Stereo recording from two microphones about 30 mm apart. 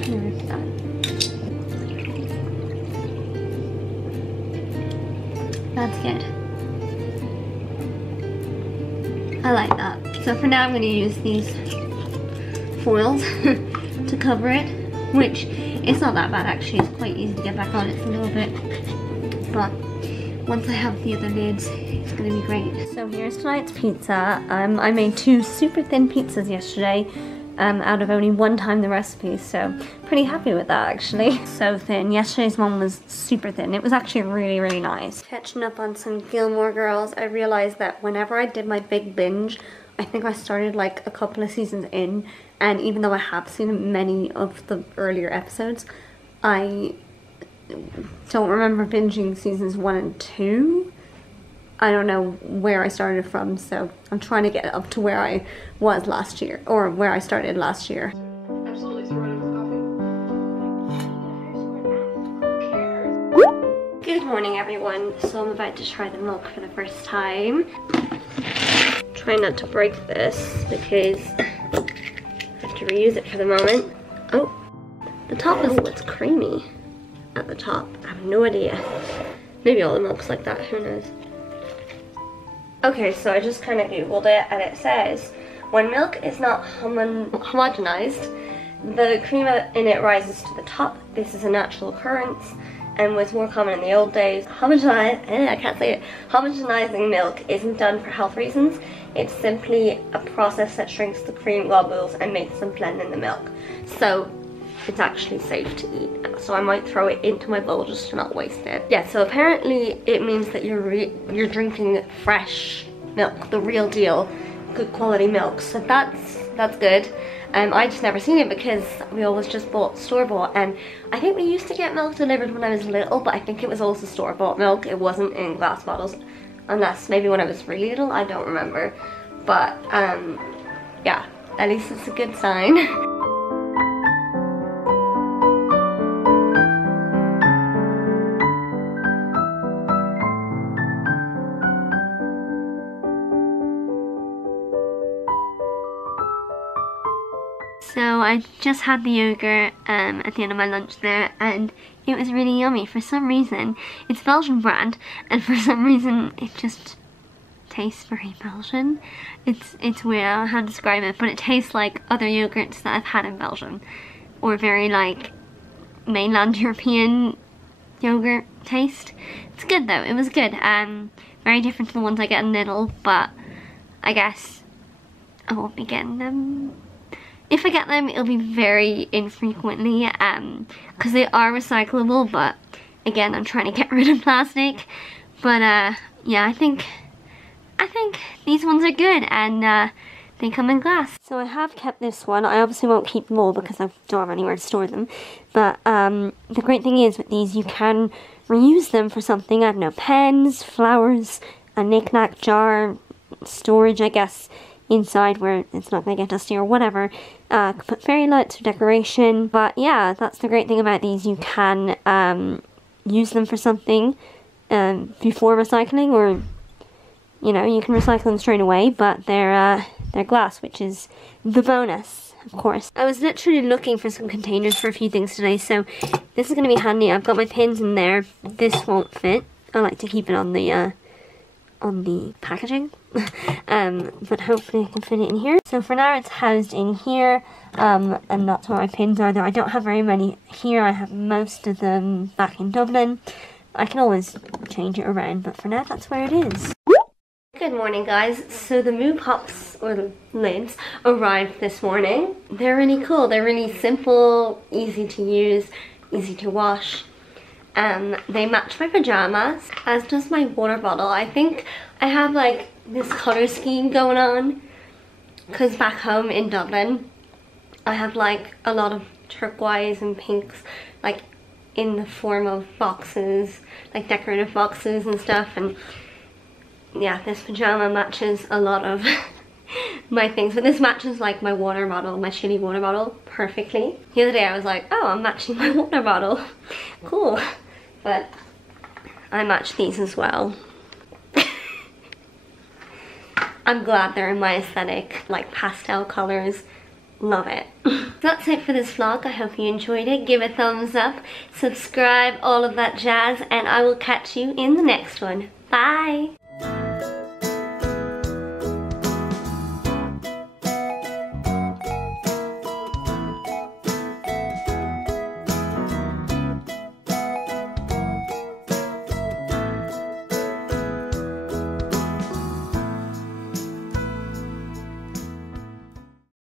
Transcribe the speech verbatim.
Evet. That's good. I like that. So for now I'm going to use these foils to cover it, which it's not that bad actually. It's quite easy to get back on. It's a little bit, but once I have the other lids, it's going to be great. So here's tonight's pizza. Um, I made two super thin pizzas yesterday um, out of only one time the recipe, so pretty happy with that actually. So thin. Yesterday's one was super thin. It was actually really, really nice. Catching up on some Gilmore Girls, I realized that whenever I did my big binge, I think I started like a couple of seasons in, and even though I have seen many of the earlier episodes, I don't remember binging seasons one and two. I don't know where I started from, so I'm trying to get up to where I was last year, or where I started last year. Absolutely, so we're with coffee. Good morning everyone. So I'm about to try the milk for the first time. Try not to break this because I have to reuse it for the moment. Oh, the top is what's creamy at the top. I have no idea. Maybe all the milk's like that, who knows. Okay, so I just kind of googled it and it says when milk is not homo homogenized, the cream in it rises to the top. This is a natural occurrence and was more common in the old days. Homogenized, eh, I can't say it. Homogenizing milk isn't done for health reasons. It's simply a process that shrinks the cream globules and makes them blend in the milk. So it's actually safe to eat. So I might throw it into my bowl just to not waste it. Yeah, so apparently it means that you're re you're drinking fresh milk, the real deal, good quality milk. So that's that's good. Um, I just never seen it because we always just bought store-bought, and I think we used to get milk delivered when I was little, but I think it was also store-bought milk. It wasn't in glass bottles, unless maybe when I was really little, I don't remember. But um, yeah, at least it's a good sign. So I just had the yogurt um, at the end of my lunch there, and it was really yummy. For some reason, it's Belgian brand, and for some reason it just tastes very Belgian. It's it's weird, I don't know how to describe it, but it tastes like other yogurts that I've had in Belgium, or very like mainland European yogurt taste. It's good though, it was good. Um, very different to the ones I get in Lidl, but I guess I won't be getting them. If I get them, it'll be very infrequently, um, because they are recyclable, but again, I'm trying to get rid of plastic. But uh, yeah, I think, I think these ones are good, and uh, they come in glass. So I have kept this one. I obviously won't keep them all because I don't have anywhere to store them. But um, the great thing is with these, you can reuse them for something, I don't know, pens, flowers, a knick-knack jar, storage, I guess, inside where it's not going to get dusty or whatever. Uh, can put fairy lights for decoration. But yeah, that's the great thing about these. You can um, use them for something um, before recycling, or you know, you can recycle them straight away, but they're, uh, they're glass, which is the bonus, of course. I was literally looking for some containers for a few things today, so this is going to be handy. I've got my pins in there. This won't fit. I like to keep it on the, uh, on the packaging, um, but hopefully I can fit it in here. So for now it's housed in here, um, and that's where my pins are. Though I don't have very many here. I have most of them back in Dublin. I can always change it around, but for now that's where it is. Good morning, guys. So the Moo Pops, or the lids, arrived this morning. They're really cool. They're really simple, easy to use, easy to wash. Um, they match my pajamas, as does my water bottle. I think I have like this color scheme going on, because back home in Dublin, I have like a lot of turquoise and pinks, like in the form of boxes, like decorative boxes and stuff, and yeah, this pajama matches a lot of my things, but this matches like my water bottle, my chili water bottle, perfectly. The other day I was like, oh, I'm matching my water bottle, cool. But I match these as well. I'm glad they're in my aesthetic, like pastel colors. Love it. So that's it for this vlog. I hope you enjoyed it. Give a thumbs up, subscribe, all of that jazz, and I will catch you in the next one. Bye!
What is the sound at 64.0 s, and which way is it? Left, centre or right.
Music, centre.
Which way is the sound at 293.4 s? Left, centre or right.
Centre.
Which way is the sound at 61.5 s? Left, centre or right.
Centre.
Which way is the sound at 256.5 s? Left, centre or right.
Centre.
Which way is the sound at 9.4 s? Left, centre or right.
Centre.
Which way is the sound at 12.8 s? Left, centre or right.
Centre.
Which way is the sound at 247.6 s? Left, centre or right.
Centre.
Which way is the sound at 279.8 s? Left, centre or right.
Centre.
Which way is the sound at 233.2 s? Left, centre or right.
Centre.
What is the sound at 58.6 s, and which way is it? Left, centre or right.
Music, centre.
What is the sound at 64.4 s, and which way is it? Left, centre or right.
A woman's voice, centre.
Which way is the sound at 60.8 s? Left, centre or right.
Centre.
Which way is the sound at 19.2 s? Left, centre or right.
Centre.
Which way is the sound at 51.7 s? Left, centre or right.
Centre.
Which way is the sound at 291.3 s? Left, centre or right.
Centre.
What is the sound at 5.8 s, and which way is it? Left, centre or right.
Music, centre.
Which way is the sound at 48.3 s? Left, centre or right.
Centre.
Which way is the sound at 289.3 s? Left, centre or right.
Centre.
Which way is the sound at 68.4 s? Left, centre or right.
Left.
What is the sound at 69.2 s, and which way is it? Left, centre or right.
A woman's voice, centre.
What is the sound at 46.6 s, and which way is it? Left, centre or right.
A woman's voice, centre.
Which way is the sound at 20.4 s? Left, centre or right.
Centre.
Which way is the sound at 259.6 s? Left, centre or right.
Centre.